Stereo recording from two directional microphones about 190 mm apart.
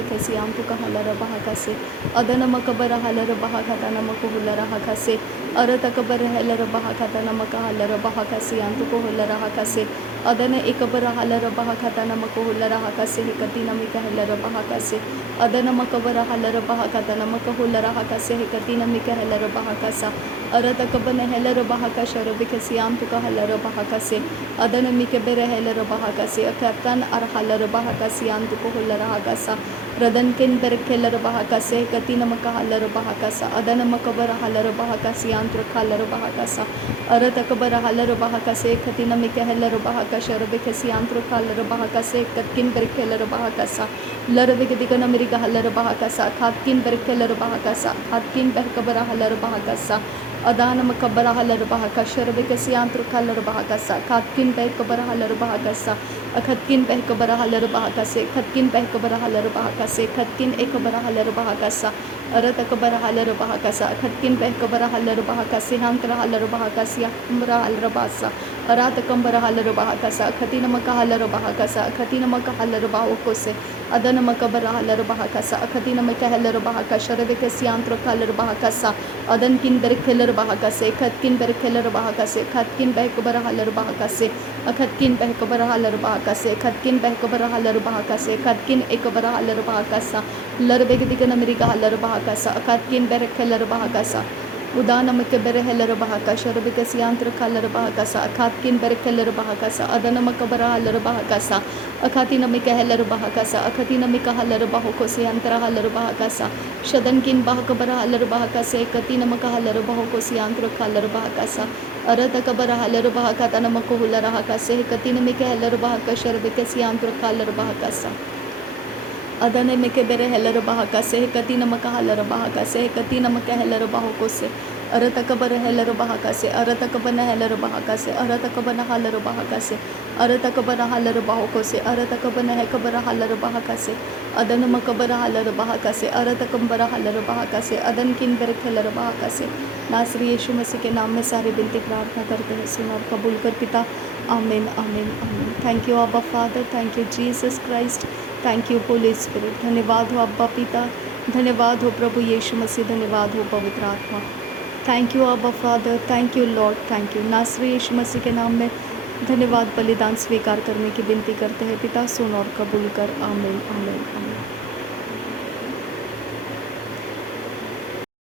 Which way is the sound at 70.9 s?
25° right (ahead or behind).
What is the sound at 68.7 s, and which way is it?
A woman's voice, 25° right (ahead or behind).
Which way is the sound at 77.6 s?
25° right (ahead or behind).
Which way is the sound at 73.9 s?
25° right (ahead or behind).